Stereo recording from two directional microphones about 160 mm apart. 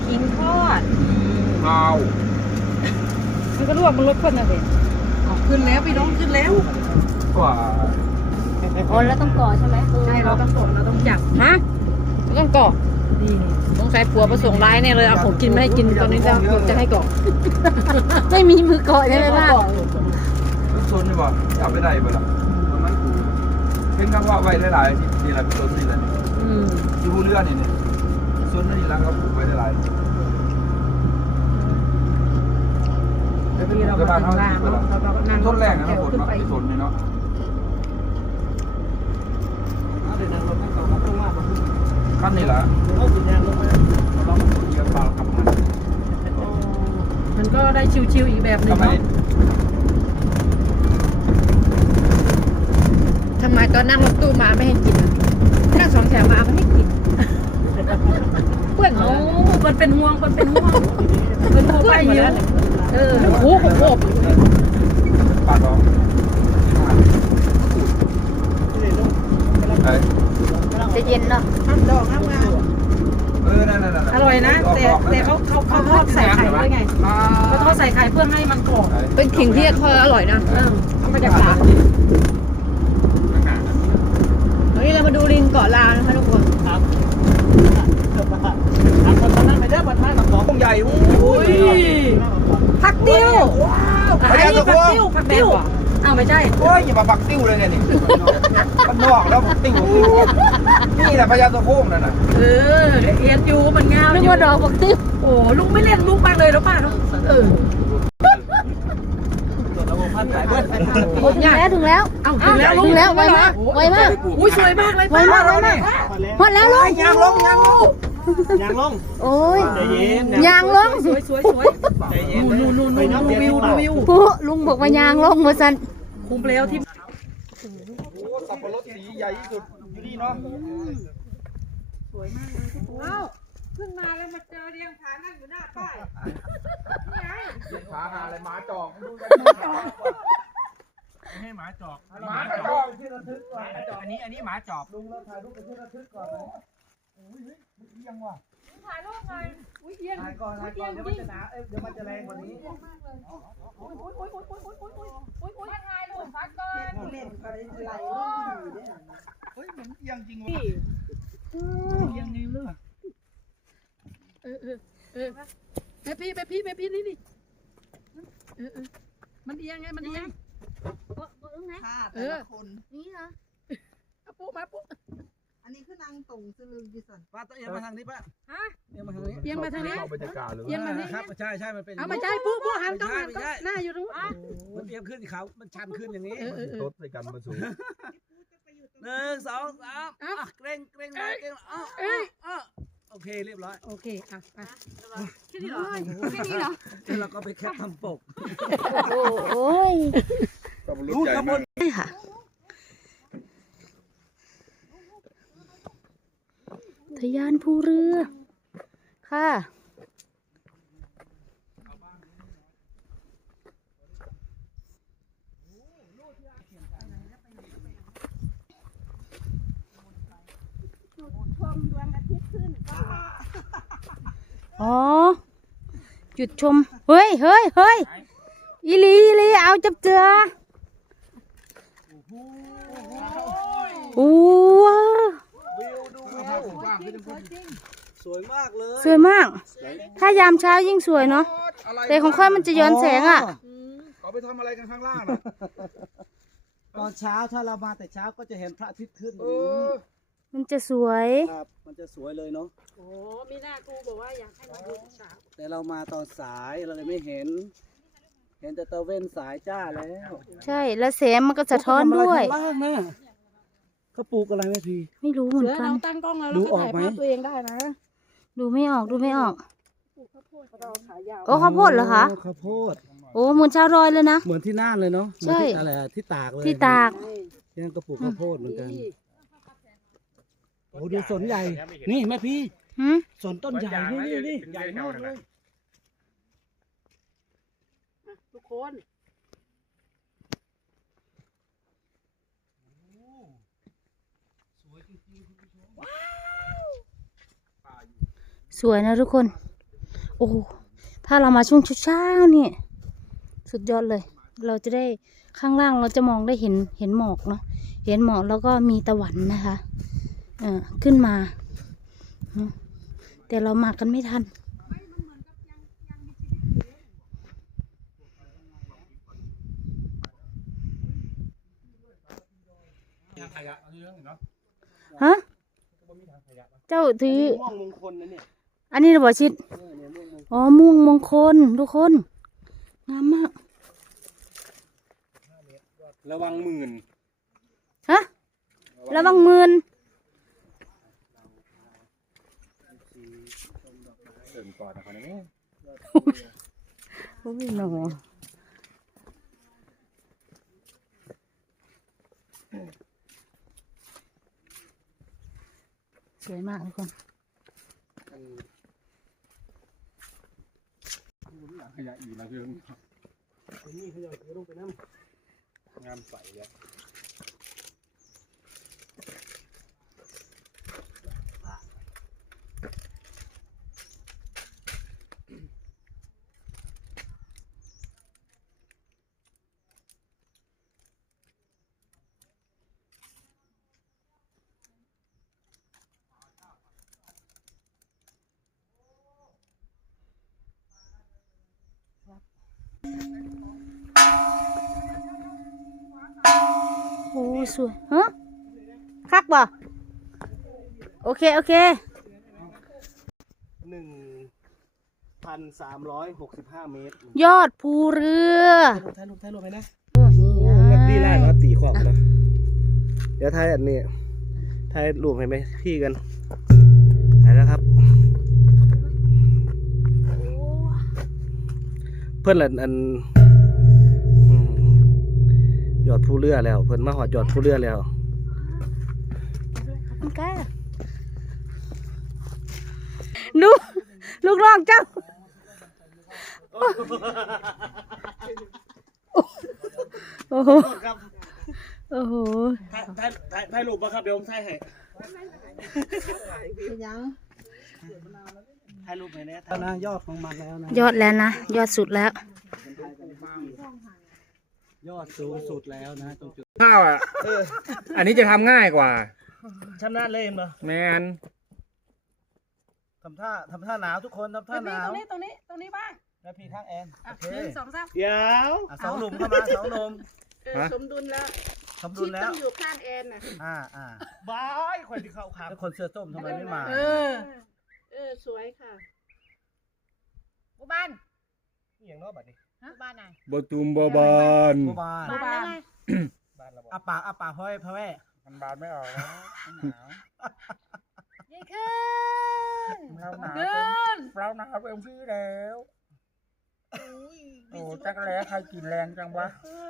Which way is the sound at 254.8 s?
55° left (ahead or behind).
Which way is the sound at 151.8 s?
20° left (ahead or behind).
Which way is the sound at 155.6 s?
40° left (ahead or behind).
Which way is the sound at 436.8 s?
10° left (ahead or behind).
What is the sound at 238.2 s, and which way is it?
Speech, 50° left (ahead or behind).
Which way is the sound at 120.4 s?
20° left (ahead or behind).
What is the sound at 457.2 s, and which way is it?
Speech, 5° right (ahead or behind).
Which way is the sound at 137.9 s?
25° right (ahead or behind).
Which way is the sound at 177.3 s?
Centre (ahead or behind).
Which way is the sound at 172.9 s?
Centre (ahead or behind).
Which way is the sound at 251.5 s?
30° left (ahead or behind).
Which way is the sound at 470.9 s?
80° left.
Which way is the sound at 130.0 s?
50° right (ahead or behind).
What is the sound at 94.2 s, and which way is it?
Speech, 50° right (ahead or behind).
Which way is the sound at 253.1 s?
55° left (ahead or behind).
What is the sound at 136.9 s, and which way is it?
Speech, 90° right.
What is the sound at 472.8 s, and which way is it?
Speech, 85° left.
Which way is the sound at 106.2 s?
90° right.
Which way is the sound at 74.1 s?
60° right (ahead or behind).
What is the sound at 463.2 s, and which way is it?
Speech, 5° right (ahead or behind).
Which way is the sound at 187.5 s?
Centre (ahead or behind).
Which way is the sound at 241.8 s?
90° left.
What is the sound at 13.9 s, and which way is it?
Speech, 60° left (ahead or behind).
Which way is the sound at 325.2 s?
20° right (ahead or behind).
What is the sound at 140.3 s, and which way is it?
Dog, 40° right (ahead or behind).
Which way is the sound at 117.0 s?
15° right (ahead or behind).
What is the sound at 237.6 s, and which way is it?
Speech, 5° left (ahead or behind).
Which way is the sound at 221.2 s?
Centre (ahead or behind).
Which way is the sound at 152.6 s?
15° right (ahead or behind).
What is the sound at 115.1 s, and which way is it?
Speech, 10° left (ahead or behind).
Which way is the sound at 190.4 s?
Centre (ahead or behind).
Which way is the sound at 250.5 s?
15° right (ahead or behind).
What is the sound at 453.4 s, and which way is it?
Speech, 50° left (ahead or behind).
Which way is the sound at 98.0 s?
30° left (ahead or behind).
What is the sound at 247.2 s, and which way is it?
Speech, 45° left (ahead or behind).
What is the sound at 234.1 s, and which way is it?
Speech, centre (ahead or behind).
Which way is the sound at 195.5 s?
10° right (ahead or behind).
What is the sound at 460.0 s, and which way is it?
Speech, 90° left.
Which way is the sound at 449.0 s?
Centre (ahead or behind).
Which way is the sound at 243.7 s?
90° left.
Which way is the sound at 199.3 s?
30° right (ahead or behind).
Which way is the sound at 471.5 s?
40° right (ahead or behind).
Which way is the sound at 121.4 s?
10° left (ahead or behind).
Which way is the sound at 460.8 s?
85° right.